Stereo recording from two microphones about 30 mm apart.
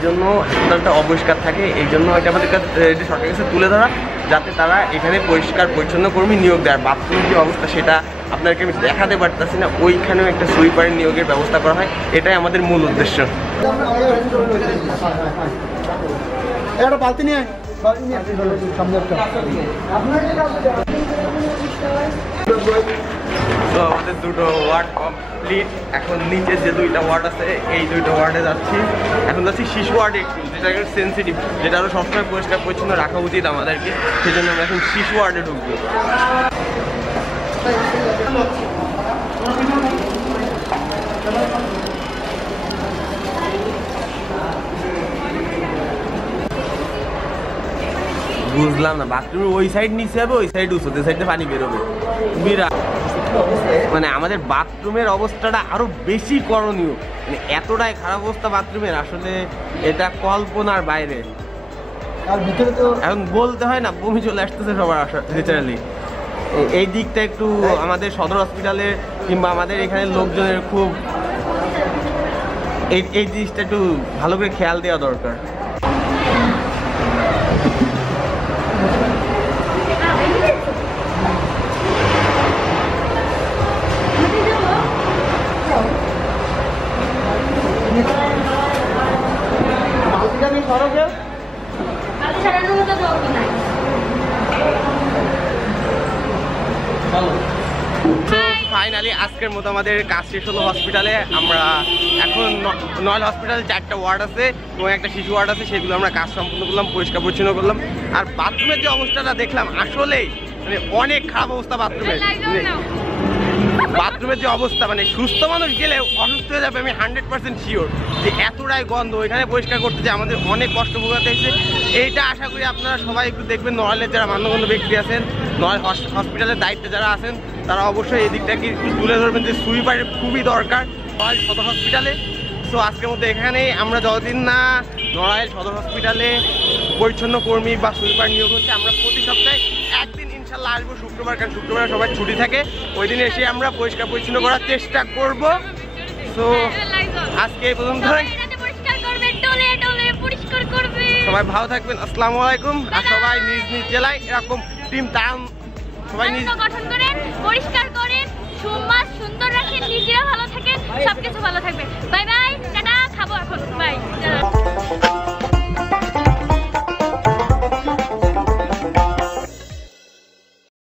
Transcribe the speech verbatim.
জন্য হাসপাতালটা অপরিষ্কার থাকে, এই জন্য এটা আমাদের কাছে সরকারের কাছে তুলে ধরা, যাতে তারা এখানে পরিষ্কার পরিচ্ছন্ন কর্মী নিয়োগ দেয়। বাথরুমের যে অবস্থা সেটা আপনাকে আমি দেখাতে পারতেছি না, ওইখানেও একটা সুইপারের নিয়োগের ব্যবস্থা করা হয়, এটাই আমাদের মূল উদ্দেশ্য। তো আমাদের দুটো ওয়ার্ড কমপ্লিট, এখন নিচের যে দুইটা ওয়ার্ড আছে এই দুইটা ওয়ার্ডে যাচ্ছি। এখন যাচ্ছি শিশু ওয়ার্ডে একটু, যেটা একটু সেন্সিটিভ, যেটা আরও সবসময় পরিষ্কার পরিচ্ছন্ন রাখা উচিত আমাদেরকে, সেই জন্য আমরা এখন শিশু ওয়ার্ডে ঢুকবো। বুঝলাম না, বাথরুমের ওই সাইড নিচে হবে, ওই সাইড উঁচু, যে সাইডে পানি বেরোবে। বিরাট মানে আমাদের বাথরুমের অবস্থাটা আরো বেশি করণীয়, মানে এতটাই খারাপ অবস্থা বাথরুমের, আসলে এটা কল্পনার বাইরে। এখন বলতে হয় না, বমি চলে আসতেছে সবার ন্যাচারালি। এই দিকটা একটু আমাদের সদর হসপিটালে কিংবা আমাদের এখানে লোকজনের খুব এই এই জিনিসটা একটু ভালো করে খেয়াল দেওয়া দরকার। ফাইনালি আজকের মতো আমাদের কাজ শেষ হলো হসপিটালে। আমরা এখন নয়লা হসপিটালে চারটা ওয়ার্ড আছে এবং একটা শিশু ওয়ার্ড আছে, সেগুলো আমরা কাজ সম্পূর্ণ করলাম, পরিষ্কার পরিচ্ছন্ন করলাম। আর বাথরুমের যে অবস্থাটা দেখলাম, আসলেই মানে অনেক খারাপ অবস্থা বাথরুমের। বাথরুমের যে অবস্থা, মানে সুস্থ মানুষ গেলে অসুস্থ হয়ে যাবে, আমি হান্ড্রেড পার্সেন্ট শিওর। যে এতটাই গন্ধ, ওইখানে পরিষ্কার করতে যে আমাদের অনেক কষ্ট ভোগাতে হয়েছে। এইটা আশা করি আপনারা সবাই একটু দেখবেন, নড়াইলের যারা মান্যগণ্য ব্যক্তি আছেন, নড়াইল হসপিটালের দায়িত্বে যারা আছেন, তারা অবশ্যই এই দিকটাকে একটু তুলে ধরবেন যে সুইপারের খুবই দরকার নড়াইল সদর হসপিটালে। সো আজকের মধ্যে এখানেই, আমরা যতদিন না নড়াইল সদর হসপিটালে পরিচ্ছন্ন কর্মী বা সুইপার নিয়োগ হচ্ছে, আমরা প্রতি সপ্তাহে একদিন ইনশাল্লাহ আসবো, শুক্রবার, কারণ শুক্রবার সবাই ছুটি থাকে, ওই দিন এসে আমরা পরিষ্কার পরিচ্ছন্ন করার চেষ্টা করব। সো আজকে এই পর্যন্তই, সবাই ভালো থাকবেন, আসসালামু আলাইকুম। আর সবাই নিজ নিজ জেলায় এরকম টিম তাম সবাই নিজ গঠন করেন, পরিষ্কার করেন, সমাজ সুন্দর রাখেন, নিজেরা ভালো থাকেন, সবকিছু ভালো থাকবে। বাই বাই, টাটা, খাবো এখন, বাই।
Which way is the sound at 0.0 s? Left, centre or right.
Centre.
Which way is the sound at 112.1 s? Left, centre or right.
Left.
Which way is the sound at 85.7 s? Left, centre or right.
Centre.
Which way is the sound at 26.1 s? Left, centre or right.
Centre.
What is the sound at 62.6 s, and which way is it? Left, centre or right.
Speech, centre.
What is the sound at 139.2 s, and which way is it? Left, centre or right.
Speech, left.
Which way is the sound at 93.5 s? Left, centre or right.
Centre.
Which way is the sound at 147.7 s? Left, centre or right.
Centre.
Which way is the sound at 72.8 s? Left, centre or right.
Centre.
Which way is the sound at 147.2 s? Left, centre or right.
Centre.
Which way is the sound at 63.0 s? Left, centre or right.
Centre.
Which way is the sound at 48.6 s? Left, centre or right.
Centre.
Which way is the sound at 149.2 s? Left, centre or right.
Centre.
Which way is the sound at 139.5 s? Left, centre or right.
Left.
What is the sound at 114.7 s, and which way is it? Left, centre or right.
Speech, centre.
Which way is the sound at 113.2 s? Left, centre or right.
Left.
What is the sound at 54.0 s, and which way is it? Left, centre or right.
A man's voice, centre.